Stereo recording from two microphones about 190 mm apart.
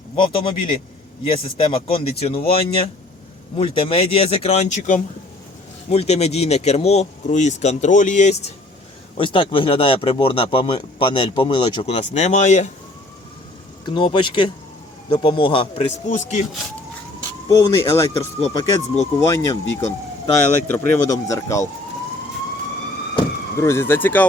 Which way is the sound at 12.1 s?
35° left (ahead or behind).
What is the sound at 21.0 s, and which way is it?
Speech, 20° left (ahead or behind).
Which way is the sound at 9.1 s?
25° left (ahead or behind).